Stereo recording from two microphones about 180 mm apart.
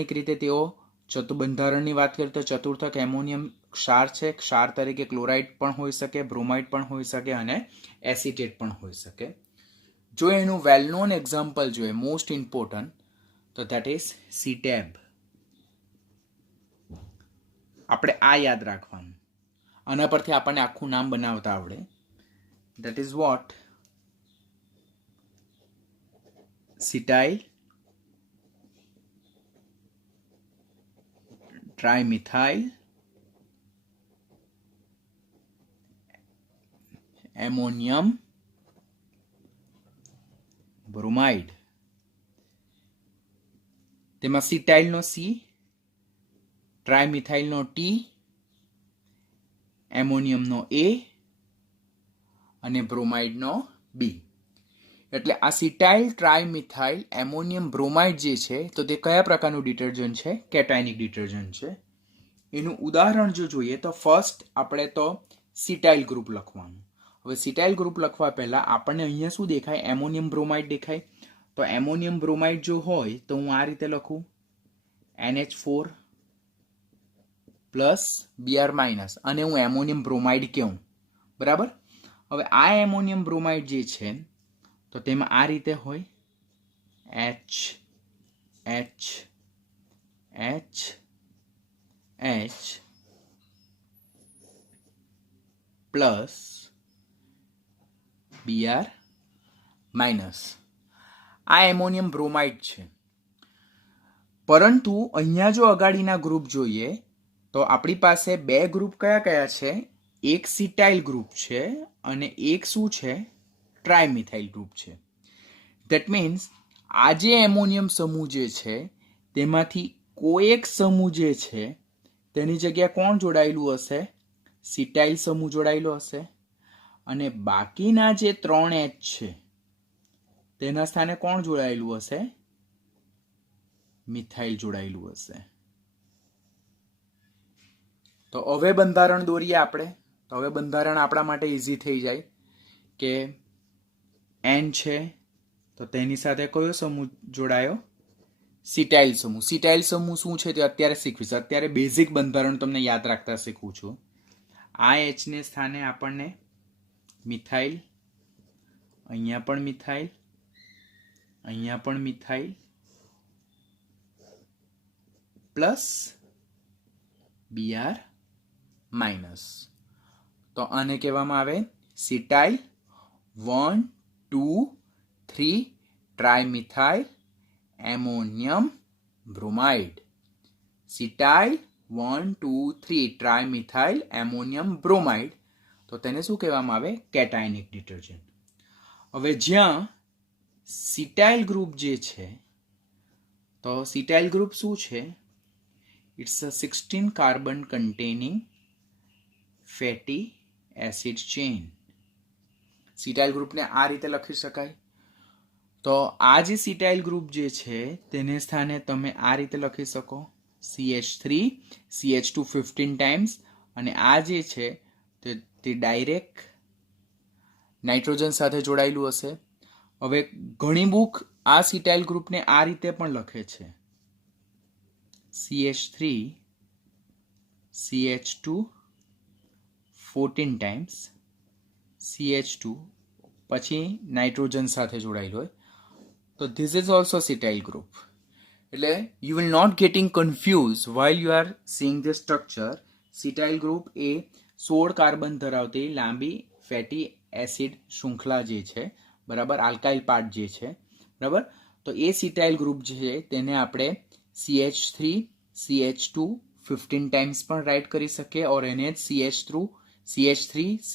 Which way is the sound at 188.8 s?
35° right (ahead or behind).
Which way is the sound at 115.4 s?
25° right (ahead or behind).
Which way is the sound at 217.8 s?
25° right (ahead or behind).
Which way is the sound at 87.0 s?
35° right (ahead or behind).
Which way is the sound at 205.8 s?
20° right (ahead or behind).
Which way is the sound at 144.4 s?
40° right (ahead or behind).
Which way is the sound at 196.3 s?
35° right (ahead or behind).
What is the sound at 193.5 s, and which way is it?
Speech, 40° right (ahead or behind).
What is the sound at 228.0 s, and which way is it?
Speech, 35° right (ahead or behind).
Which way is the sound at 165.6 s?
40° right (ahead or behind).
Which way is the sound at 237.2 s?
30° right (ahead or behind).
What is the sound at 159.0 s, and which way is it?
Speech, 40° right (ahead or behind).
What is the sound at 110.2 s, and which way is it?
Speech, 35° right (ahead or behind).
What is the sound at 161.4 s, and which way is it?
Speech, 40° right (ahead or behind).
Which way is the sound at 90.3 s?
35° right (ahead or behind).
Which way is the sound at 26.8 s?
45° right (ahead or behind).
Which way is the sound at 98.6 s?
35° right (ahead or behind).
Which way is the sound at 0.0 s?
25° right (ahead or behind).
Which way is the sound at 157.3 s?
40° right (ahead or behind).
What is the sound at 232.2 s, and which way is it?
Speech, 35° right (ahead or behind).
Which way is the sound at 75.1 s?
40° right (ahead or behind).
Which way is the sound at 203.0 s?
25° right (ahead or behind).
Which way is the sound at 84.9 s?
35° right (ahead or behind).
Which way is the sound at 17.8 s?
45° right (ahead or behind).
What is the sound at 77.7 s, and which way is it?
Speech, 40° right (ahead or behind).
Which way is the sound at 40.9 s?
40° right (ahead or behind).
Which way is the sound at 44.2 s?
35° right (ahead or behind).